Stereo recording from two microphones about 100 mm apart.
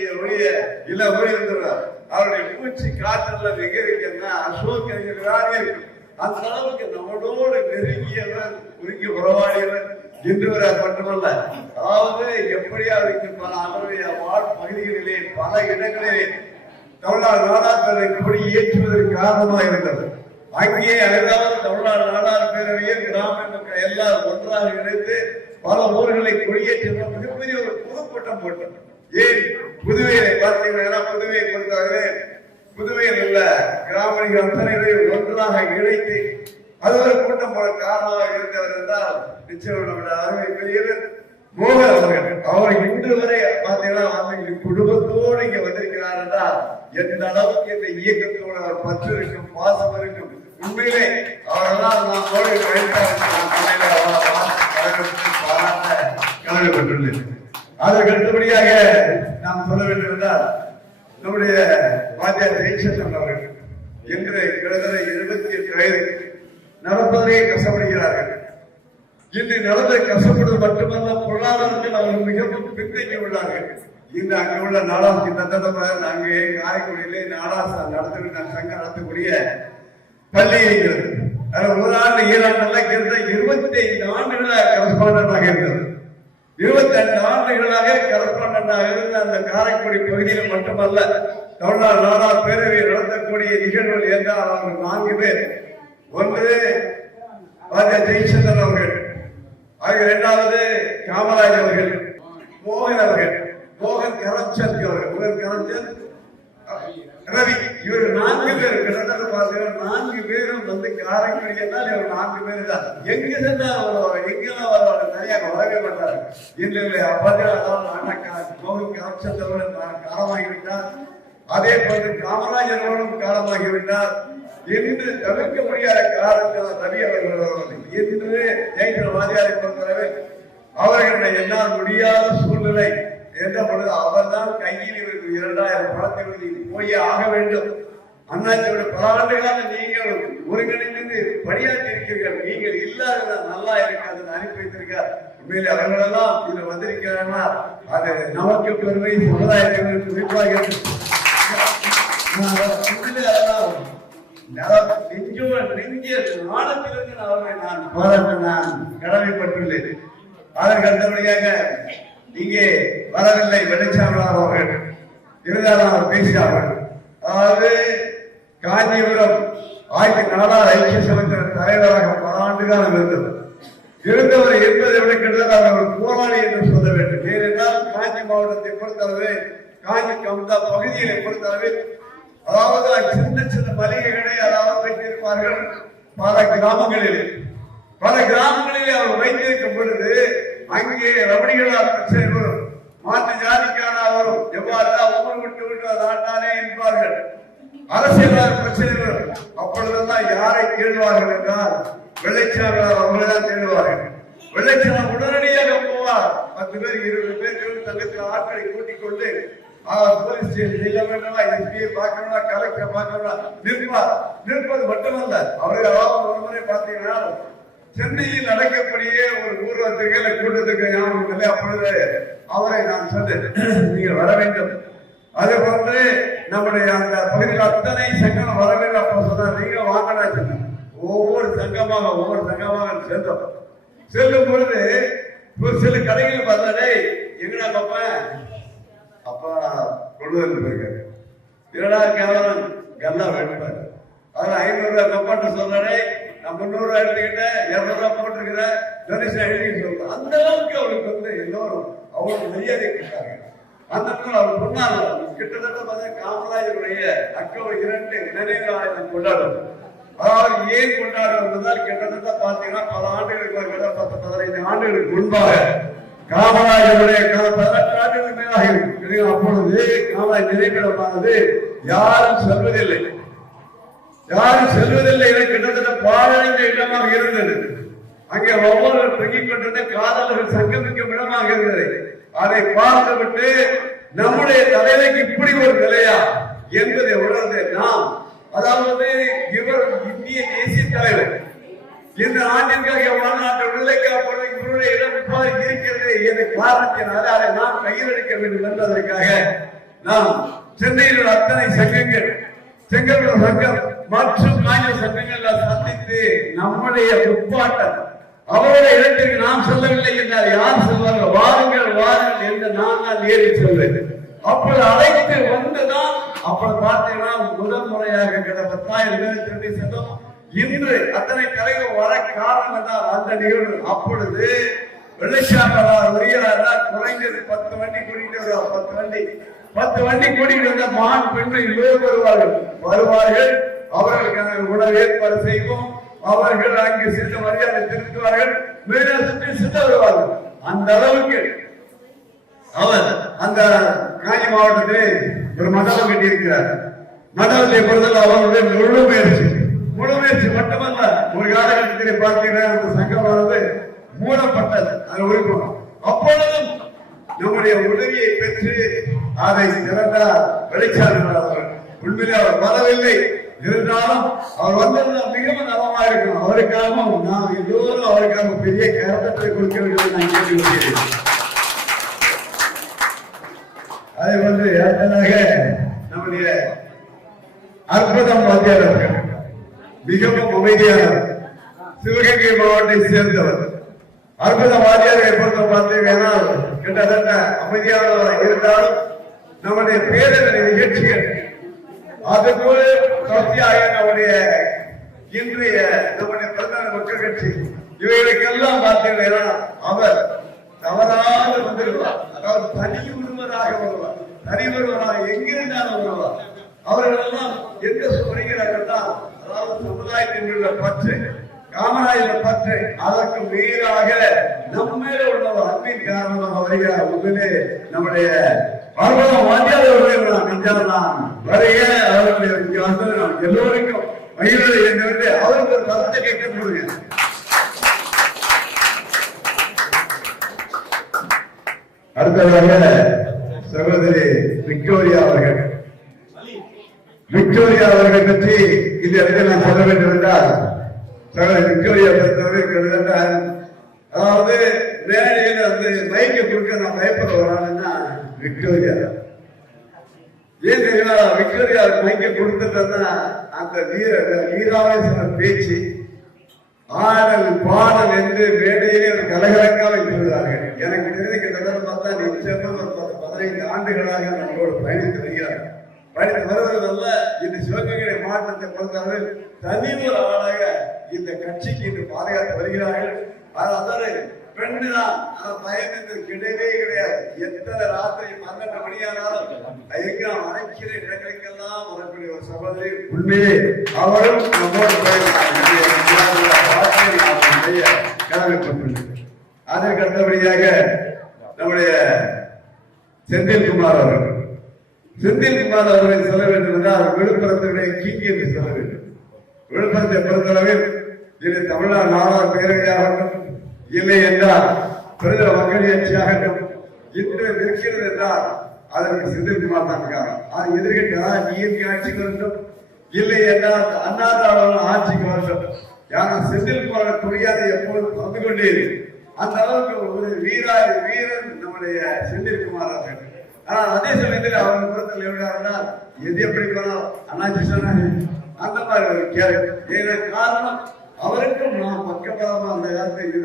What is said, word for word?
இல்ல உயர்ந்துறார். அவருடைய மூச்சு காற்றுல விகரிக்கன்னா அசோகராக இருக்கும். அந்த அளவுக்கு நம்மளோடு நெருங்கியவர், உருக்கி உறவாடியவர் என்று மட்டுமல்ல, அதாவது எப்படியாவது பல அவருடைய வாழ் பகுதிகளிலே பல இடங்களிலே தமிழ்நாடு நாடாளுமன்ற கொடி ஏற்றுவதற்கு காரணமாக இருந்தது. அங்கே அதாவது தமிழ்நாடு நாடாளு பேரவையில் கிராம மக்கள் எல்லாரும் ஒன்றாக இணைந்து பல ஊர்களை கொடியேற்ற மிகப்பெரிய ஒரு பொதுக்கூட்டம் போட்டோம். ஏன் புதுவையை பார்த்தீங்கன்னா, புதுவையை பொறுத்தவரை புதுவையில் உள்ள கிராம அத்தனைகளையும் ஒன்றாக இணைத்து அது ஒரு கூட்டம் போல காரணமாக இருந்தவர் என்றால் நிச்சயம் நம்முடைய அருமை பெரியவர் மோகன் அவர்கள். அவர் இன்று வரை பார்த்தீங்கன்னா வந்து குடும்பத்தோடு இங்க வந்திருக்கிறார் என்றால் எந்த அளவுக்கு இந்த இயக்கத்தோடு அவர் பற்று இருக்கும், பாசம் இருக்கும். உண்மையிலே அவரெல்லாம் நான் கோடை கடமைப்பட்டுள்ளேன். அதற்கு அடுத்தபடியாக நாம் சொல்ல வேண்டும் என்றால் நம்முடைய வாத்தியார் ஜெயச்சந்திரன் அவர்கள் என்று கிட்டத்தட்ட இருபத்தி எட்டு வயது நடப்பதே கஷ்டப்படுகிறார்கள். இன்று நடந்த கஷ்டப்படுவது மட்டுமல்ல, பொருளாதாரத்தில் அவர்கள் மிகவும் பின்தங்கி உள்ளார்கள். இந்த அங்கே உள்ள நாடாசு கிட்டத்தட்ட அங்கே காரைக்குடியிலே நாடாசு நடத்த சங்கம் நடத்தக்கூடிய பள்ளி இருக்கிறது. அதில் ஒரு ஆண்டு ஈராண்டெல்லாம் கிட்டத்தட்ட இருபத்தி ஐந்து ஆண்டுகளாக கரஸ்பாண்டன்டாக இருந்தது. இருபத்தி ஐந்து ஆண்டுகளாக கரஸ்பாண்டன்டாக இருந்த அந்த காரைக்குடி பகுதியில் மட்டுமல்ல, தமிழ்நாடு நாடாளு பேரவை நடத்தக்கூடிய நிகழ்வுகள் என்றால் அவர்கள் நான்கு பேர். ஒன்று வாத்தியார் ஜெயச்சந்திரன் அவர்கள், ஆகிய இரண்டாவது காமராஜ் அவர்கள், மோகன் அவர்கள், மோகன் கரம்சந்த் அவர்கள், மோகன் கரம்சந்த் ரவி, இவர் நான்கு பேர் கிட்டத்தட்ட பார்த்தீங்கன்னா நான்கு பேரும் வந்து காரைக்குடி என்றால் இவர் நான்கு பேர் தான். எங்க சென்றால் வருவாங்க, எங்கெல்லாம் வருவாங்க, தனியாக வரவே மாட்டாரு. இல்லை இல்லை அப்பதான் மோகன் கரம்சந்த் அவர்கள் காலமாகிவிட்டார். அதே போன்று காமராஜர் அவர்களும் காலமாகிவிட்டார். என்று தவிர்க்க முடியாத காரணத்தால் ரவி அவர்கள் என்று ஜெயிக்கிற வாதியாரை பொறுத்தவரை அவர்கள் என்னால் முடியாத சூழ்நிலை என்ற பொழுது அவர் தான் கையில் இவருக்கு இரண்டாயிரம் பணத்தை போய் ஆக வேண்டும். அண்ணாச்சியோட பல ஆண்டுகால நீங்கள் ஒருங்கிணைந்து பணியாற்றி இருக்கிறீர்கள், நீங்கள் இல்லாத நல்லா இருக்காது அனுப்பி வைத்திருக்கார். உண்மையிலே அவர்களெல்லாம் இதுல வந்திருக்கிறார்களா அது நமக்கு பெருமை, சமுதாயத்திற்கு குறிப்பாக நாடத்திலிருந்து அவர்களை நான் பாராட்ட நான் கடமைப்பட்டுள்ளேன். அதற்கு அடுத்தபடியாக இங்கே வரவில்லை வெள்ளச்சாமி அவர்கள், இருந்தாலும் அவர் பேசினார்கள். அதாவது காஞ்சிபுரம் ஆயிரத்தி நாலாவது ஐக்கிய சபையின் தலைவராக பல ஆண்டு காலம் இருந்தது. இருந்தவர் என்பதை விட கிட்டத்தட்ட அவர் போராளி என்று சொல்ல வேண்டும். ஏனென்றால் காஞ்சி மாவட்டத்தை பொறுத்தளவு, காஞ்சி கவுண்டா பகுதியை பொறுத்தளவில் அதாவது சின்ன சின்ன மளிகைகளை அதாவது வைத்திருப்பார்கள். பல கிராமங்களிலே பல கிராமங்களிலே அவர் வைத்திருக்கும் பொழுது அங்கே ரமணிகளால் பிரச்சனை வரும், மாற்று ஜாதிக்கான வரும், எவ்வாறு ஊர் விட்டு விட்டு நாட்டானே என்பார்கள், அரசியலால் பிரச்சனை வரும். அப்பொழுதெல்லாம் யாரை தேடுவார்கள் என்றால் வெள்ளைச்சாமியார் அவர்களைதான் தேடுவார்கள். வெள்ளைச்சாமி உடனடியாக போவார். பத்து பேர் இருபது பேர் தங்களுக்கு ஆட்களை கூட்டிக் கொண்டு போலீஸ் ஸ்டேஷன் செல்ல வேண்டுமா, எஸ்பியை பார்க்கணுமா, கலெக்டரை பார்க்கணுமா நிற்பார். நிற்பது மட்டுமல்ல, அவர்கள் அதாவது ஒரு முறை பார்த்தீங்கன்னா சென்னையில் நடக்கக்கூடிய ஒரு ஊர்வலத்துக்கு கூட்டத்துக்கு ஞாபகம் இல்லை. அப்பொழுது அவரை நான் சொன்னேன், நீங்கள் வர வேண்டும். அதே போன்று நம்முடைய அந்த பகுதியில் அத்தனை சங்கம் வர வேண்டும். அப்ப சொன்னார், நீங்க வாங்கினா சொன்ன ஒவ்வொரு சங்கமாக ஒவ்வொரு சங்கமாக சேர்ந்தோம். செல்லும் பொழுது ஒரு சில கடைகள் பார்த்தாலே எங்கடா பார்ப்பேன் அப்பா கொள்வது போயிருக்காரு, இரடா கேவலம் கல்லா வேணுப்பாரு. அதுல ஐநூறு ரூபாய் கப்பாட்டு சொன்னாலே நான் முன்னூறு ரூபாய் எடுத்துக்கிட்ட இருநூறு ரூபாய் போட்டிருக்கிற டொனேஷன் எழுதி சொல்றேன். அந்த அளவுக்கு அவருக்கு வந்து எல்லோரும் அவங்களுக்கு மரியாதை கேட்டாங்க. அந்த அவர் சொன்னாங்க கிட்டத்தட்ட பார்த்தா காமராஜருடைய அக்டோபர் இரண்டு நினைவு ஆயுதம் கொண்டாடும். அதாவது ஏன் கொண்டாடுவதால் கிட்டத்தட்ட பார்த்தீங்கன்னா பல ஆண்டுகளுக்கு பத்து பதினைந்து ஆண்டுகளுக்கு முன்பாக காமராஜருடைய பதினெட்டு ஆண்டுகளுக்கு மேலாக இருக்கு. அப்பொழுது காமராஜ் நினைவிடமானது யாரும் சொல்வதில்லை. யாரும் செல்வதில்லை. எனக்கு கிட்டத்தட்ட பாழடைந்த இடமாக இருந்தது. அங்கே ஒவ்வொரு தங்கிக் கொண்டிருந்த காதலர்கள் சங்கமிக்கும் இடமாக இருந்தது. அதை பார்த்துவிட்டு நம்முடைய தலைமைக்கு இப்படி ஒரு நிலையா என்பதை உணர்ந்து நாம், அதாவது இவர் இந்திய தேசிய தலைவர், இந்த ஆண்டிற்காக வாழ்நாட்டு விடுதலைக்காக இவருடைய இடம் இவ்வாறு இருக்கிறது என்ற காரணத்தினால அதை நாம் கையில் எடுக்க வேண்டும் என்பதற்காக நாம் சென்னையில் உள்ள அத்தனை சங்கங்கள், செங்கல்பட்டு சங்கம் மற்றும் மாநில சங்கங்கள் சந்தித்து நம்முடைய முப்பாட்டம் அவருடைய இடத்திற்கு நாம் செல்லவில்லை என்றால் யார் செல்வார்கள்? வாருங்கள் வாருங்கள் என்று நான் தான் நேரில் செல்வேன். அப்படி அழைத்து வந்துதான் அப்படி பார்த்தீங்கன்னா முதல் முறையாக கிட்ட பத்தாயிரம் பேருக்கு சென்றோம். இன்று அத்தனை தலைவர் வர காரணம் என்றால் அந்த நிகழ்வு. அப்பொழுது வெள்ளச்சாட்டா வருகிறாரா, குறைந்தது பத்து வண்டி கூட்டிட்டு வருவார். பத்து வண்டி பத்து வண்டி கூட்டிட்டு வந்த மான் பெண்கள் எல்லோரும் வருவார்கள் வருவார்கள் அவர்களுக்கான உணவு ஏற்பாடு செய்வோம். அவர்கள் அங்கு சென்று மரியாதை திருத்துவார்கள், சுற்றி சென்று வருவார்கள். அந்த அளவுக்கு அவர் அந்த காஞ்சி மாவட்டத்திலே ஒரு மண்டலம் கட்டியிருக்கிறார். மண்டலத்தை பொறுத்தவரை அவருடைய முழு முயற்சி முழு முயற்சி மட்டுமல்ல, ஒரு காலகட்டத்திலே பார்த்தீங்கன்னா அந்த சங்கமானது மூடப்பட்டது. அது உறுப்பினர் அப்பொழுதும் நம்முடைய உதவியை பெற்று அதை திறந்தார் வெளிச்சாளர் அவர்கள். உண்மையிலே அவர் வரவில்லை, இருந்தாலும் அவர் வந்திருந்தால் மிகவும் நலமாக இருக்கும். அவருக்காகவும் நாம் எல்லோரும் அவருக்காக பெரிய கருத்தை கொடுக்க வேண்டும் நான் கேட்டுக்கொள்கிறேன். அதே போன்று அடுத்ததாக நம்முடைய அற்புதம் வாத்தியாளர்கள் மிகவும் அமைதியானவர், சிவகங்கை மாவட்டத்தை சேர்ந்தவர். அற்புத வாத்தியாரை பொறுத்த பார்த்தீங்கன்னா கிட்டத்தட்ட அமைதியானவர் இருந்தாலும் நம்முடைய பேரவை நிகழ்ச்சிகள் அதுபோல தொடர்ச்சியாக நம்முடைய இன்றைய நம்முடைய பிரதான மக்கள் கட்சி இவைகளுக்கெல்லாம் பார்த்தீங்கன்னா அவர் தவறாக வந்திருவார். அதாவது தனி ஒருவராக வருவார், தனி ஒருவராக எங்கிருந்தாலும் வருவார். அவர்கள் எல்லாம் எங்க சொல்கிறார்கள் தான், அதாவது சமுதாயத்தில் உள்ள பற்று, காமராஜர் பற்று, அதற்கு மேலாக நம்ம மேல உள்ள அன்பின் காரணமாக வருகிறார். உண்மையிலே நம்முடைய வருக அவர்களுடைய எல்லோருக்கும் மகிழ்ச்சி என்று அவருக்கு ஒரு கருத்தை கேட்க முடியுங்க. அடுத்ததாக சகோதரி விக்டோரியா அவர்கள் விக்டோரியா அவர்கள் பற்றி இந்த இடத்தில் நான் சொல்ல வேண்டும் என்றால், சகோதரி விக்டோரியா பொறுத்தவரை கிட்டத்தட்ட அதாவது மேடையில் வந்து மைக்கை கொடுக்க நான் பயப்பட வராங்கன்னா விக்டோரியா ஏன் தெரியுமா? விக்டோரியா மைக்கை கொடுத்துட்டா அந்த வீர வீராவேசன பேச்சு, ஆடல் பாடல் என்று மேடையிலே ஒரு கலகலக்காக இருக்கிறார்கள். எனக்கு தெரிந்து கிட்டத்தட்ட பார்த்தா நிச்சயமாக ஒரு பதினைந்து ஆண்டுகளாக நம்மளோடு பயணித்து வருகிறார்கள். பயணித்து வருவதல்ல, இந்த சிவகங்கை மாவட்டத்தை பொறுத்தவரை தனி ஒரு ஆளாக இந்த கட்சிக்கு இன்று பாதுகாத்து வருகிறார்கள். அதாவது பெண்ணு தான் பயந்து கிடையவே கிடையாது. எத்தனை ராத்திரி பன்னெண்டு மணியானாலும் எங்கும் அழைக்கிற இடங்களுக்கெல்லாம் வரக்கூடிய ஒரு சகோதரி. உண்மையே அவரும் நம்மோடு கேள்விப்பட்டுள்ளது. அதற்கு அடுத்தபடியாக நம்முடைய செந்தில்குமார் அவர்கள் செந்தில்குமார் அவர்களை சொல்ல வேண்டும் என்றால் விழுப்புரத்தினுடைய கிங் என்று சொல்ல வேண்டும். விழுப்புரத்தை பொறுத்தளவில் இது தமிழ்நாடு நாடார் பேரவையாகட்டும், இல்லை என்றால் பிரதம மக்கள் கட்சியாகட்டும், இன்று இருக்கிறது என்றால் அதற்கு செந்தில்குமார் தான் காரணம். அது எதிர்கட்சி இயற்கை ஆட்சிக்கு வேண்டும், இல்லை என்றால் அண்ணாதிராவிட ஆட்சிக்கு வரட்டும், யாரா செந்தில்குமார் துணியாதை எப்போதும் வந்து கொண்டே அந்த அளவுக்கு ஒரு வீராதி வீரன் நம்முடைய செந்தில்குமார் அவர்கள். ஆனால் அதே சமயத்தில் அவர்கள் புறத்தில் எவ்வளவு எது எப்படி போனால் அண்ணாச்சி சொன்னாங்க அந்த மாதிரி ஒரு கேள்வி. காரணம் அவருக்கும் நான் பக்கபலமா அந்த காலத்தில்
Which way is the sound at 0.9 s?
15° left (ahead or behind).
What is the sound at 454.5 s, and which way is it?
A man's voice, 15° left (ahead or behind).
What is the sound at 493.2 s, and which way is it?
A man's voice, 15° left (ahead or behind).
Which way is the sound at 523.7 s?
15° left (ahead or behind).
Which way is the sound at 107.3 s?
15° left (ahead or behind).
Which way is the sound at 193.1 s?
15° left (ahead or behind).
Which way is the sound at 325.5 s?
15° left (ahead or behind).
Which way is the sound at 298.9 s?
15° left (ahead or behind).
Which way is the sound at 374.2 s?
15° left (ahead or behind).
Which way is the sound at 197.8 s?
20° left (ahead or behind).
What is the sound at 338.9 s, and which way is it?
A man's voice, 15° left (ahead or behind).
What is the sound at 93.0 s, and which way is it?
A man's voice, 20° left (ahead or behind).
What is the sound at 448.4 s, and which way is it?
A man's voice, 15° left (ahead or behind).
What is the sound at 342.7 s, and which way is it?
A man's voice, 15° left (ahead or behind).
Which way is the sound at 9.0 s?
15° left (ahead or behind).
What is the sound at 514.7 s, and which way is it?
Speech, 15° left (ahead or behind).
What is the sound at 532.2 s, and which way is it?
Speech, 15° left (ahead or behind).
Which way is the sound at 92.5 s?
20° left (ahead or behind).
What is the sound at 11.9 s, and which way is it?
A man's voice, 15° left (ahead or behind).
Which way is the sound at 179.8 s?
15° left (ahead or behind).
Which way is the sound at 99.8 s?
20° left (ahead or behind).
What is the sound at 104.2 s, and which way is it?
A man's voice, 15° left (ahead or behind).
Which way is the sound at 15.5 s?
15° left (ahead or behind).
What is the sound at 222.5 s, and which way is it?
A man's voice, 15° left (ahead or behind).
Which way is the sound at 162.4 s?
15° left (ahead or behind).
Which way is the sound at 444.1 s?
15° left (ahead or behind).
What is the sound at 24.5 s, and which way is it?
A man's voice, 15° left (ahead or behind).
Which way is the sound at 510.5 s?
15° left (ahead or behind).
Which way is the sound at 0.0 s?
15° left (ahead or behind).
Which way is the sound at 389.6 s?
15° left (ahead or behind).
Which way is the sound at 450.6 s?
15° left (ahead or behind).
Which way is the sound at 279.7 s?
15° left (ahead or behind).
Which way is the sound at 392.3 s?
15° left (ahead or behind).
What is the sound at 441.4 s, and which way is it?
A man's voice, 15° left (ahead or behind).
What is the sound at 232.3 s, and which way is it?
A man's voice, 15° left (ahead or behind).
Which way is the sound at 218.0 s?
15° left (ahead or behind).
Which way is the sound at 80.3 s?
15° left (ahead or behind).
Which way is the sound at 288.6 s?
15° left (ahead or behind).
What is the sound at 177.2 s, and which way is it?
A man's voice, 15° left (ahead or behind).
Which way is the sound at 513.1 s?
15° left (ahead or behind).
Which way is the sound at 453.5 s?
15° left (ahead or behind).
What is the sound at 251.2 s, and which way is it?
A man's voice, 15° left (ahead or behind).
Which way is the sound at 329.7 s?
15° left (ahead or behind).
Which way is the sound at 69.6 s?
15° left (ahead or behind).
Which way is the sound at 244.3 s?
15° left (ahead or behind).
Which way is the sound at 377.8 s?
15° left (ahead or behind).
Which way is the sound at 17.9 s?
15° left (ahead or behind).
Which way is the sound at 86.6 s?
15° left (ahead or behind).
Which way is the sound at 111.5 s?
15° left (ahead or behind).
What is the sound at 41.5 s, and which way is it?
A man's voice, 15° left (ahead or behind).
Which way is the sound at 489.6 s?
15° left (ahead or behind).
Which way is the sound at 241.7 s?
15° left (ahead or behind).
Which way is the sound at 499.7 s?
15° left (ahead or behind).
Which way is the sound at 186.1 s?
15° left (ahead or behind).